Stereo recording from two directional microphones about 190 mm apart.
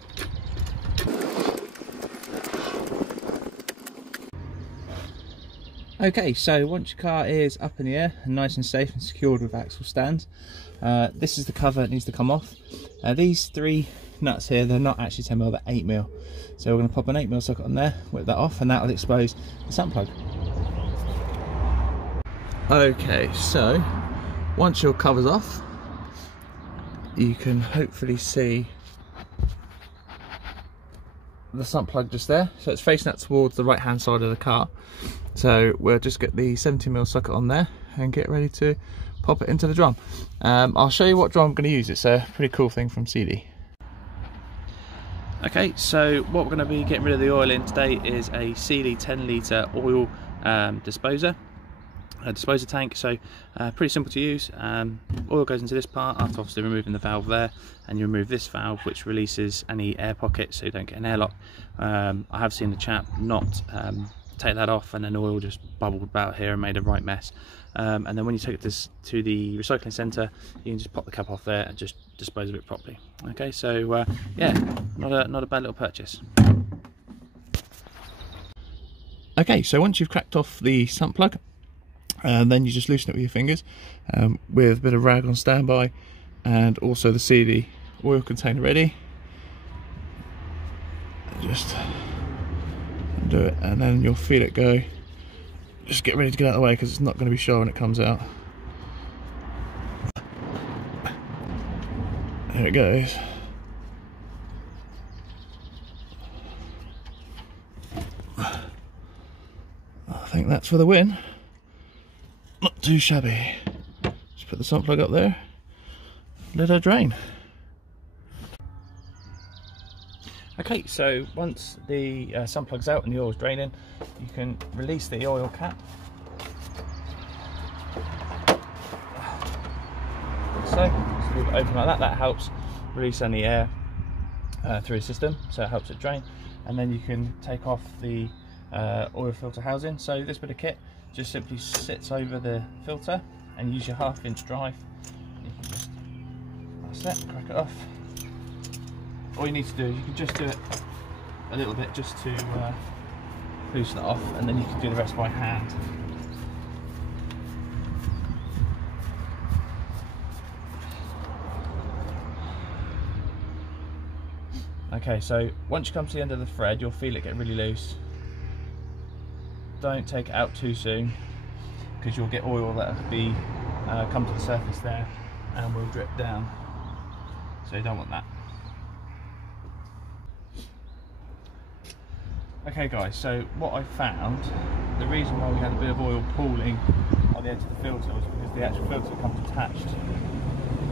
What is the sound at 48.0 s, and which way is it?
Speech, 15° right (ahead or behind).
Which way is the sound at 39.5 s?
25° right (ahead or behind).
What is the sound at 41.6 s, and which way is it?
Speech, 50° right (ahead or behind).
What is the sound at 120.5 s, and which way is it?
Speech, 25° left (ahead or behind).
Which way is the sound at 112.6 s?
35° right (ahead or behind).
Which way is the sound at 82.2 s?
35° right (ahead or behind).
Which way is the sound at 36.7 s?
75° right (ahead or behind).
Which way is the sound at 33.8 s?
75° right (ahead or behind).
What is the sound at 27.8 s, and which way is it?
Speech, 40° right (ahead or behind).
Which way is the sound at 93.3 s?
40° right (ahead or behind).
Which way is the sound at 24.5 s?
90° right.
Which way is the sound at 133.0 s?
40° left (ahead or behind).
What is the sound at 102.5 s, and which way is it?
Speech, 40° right (ahead or behind).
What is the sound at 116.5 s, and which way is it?
Speech, 35° right (ahead or behind).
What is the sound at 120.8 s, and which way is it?
Speech, 50° left (ahead or behind).